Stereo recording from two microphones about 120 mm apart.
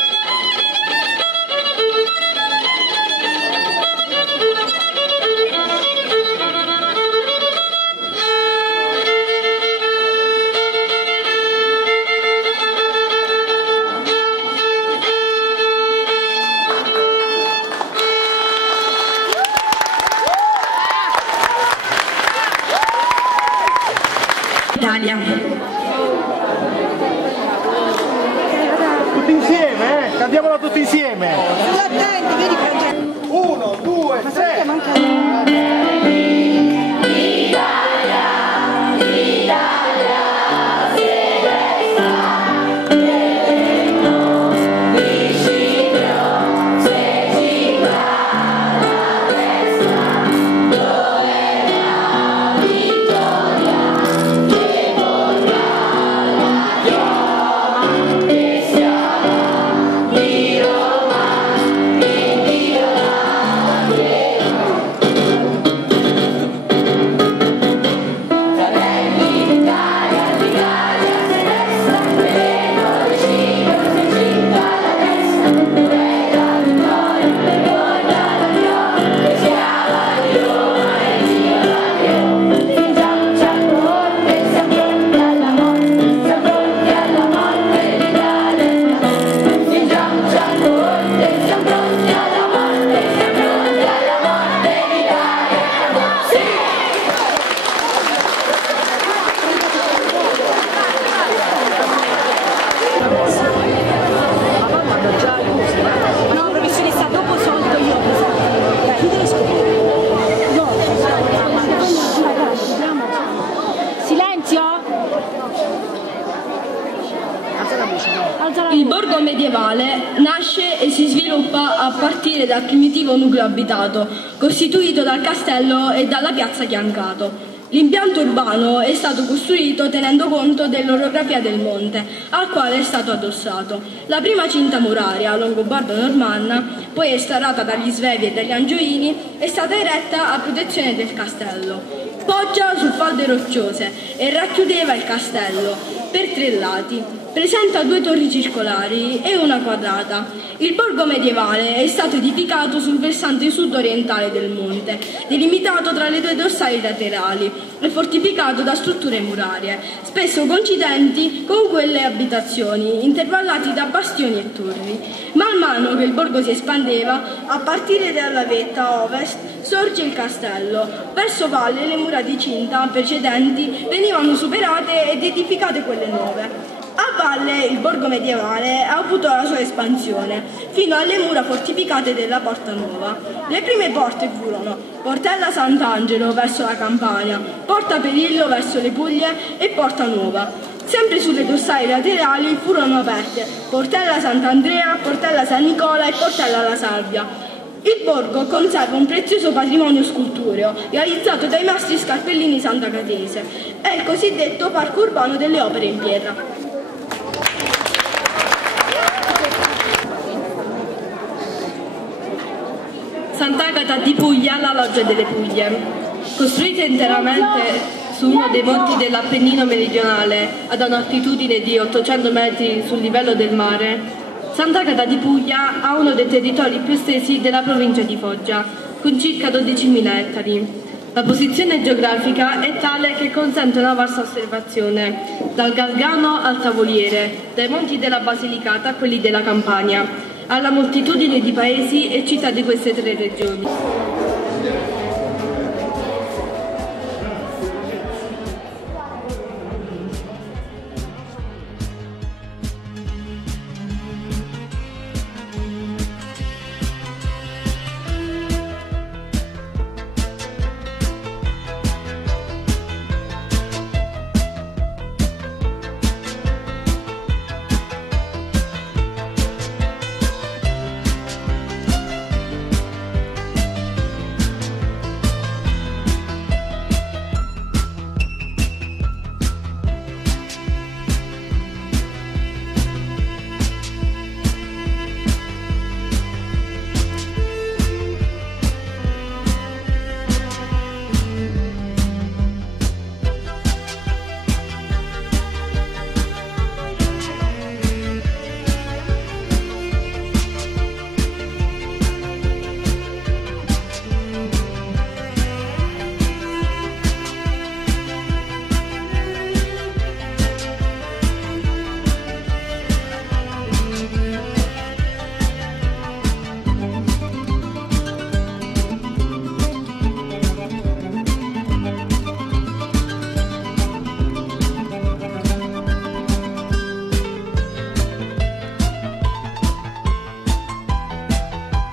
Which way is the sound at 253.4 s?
Centre (ahead or behind).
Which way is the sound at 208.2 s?
30° left (ahead or behind).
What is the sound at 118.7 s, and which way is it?
A woman's voice, 10° right (ahead or behind).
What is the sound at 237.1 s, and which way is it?
A woman's voice, 15° right (ahead or behind).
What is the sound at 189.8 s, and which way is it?
A woman's voice, 15° right (ahead or behind).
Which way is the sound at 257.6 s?
Centre (ahead or behind).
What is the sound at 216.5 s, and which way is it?
A woman's voice, 15° right (ahead or behind).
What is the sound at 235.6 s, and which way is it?
A woman's voice, 15° right (ahead or behind).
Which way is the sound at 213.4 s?
15° right (ahead or behind).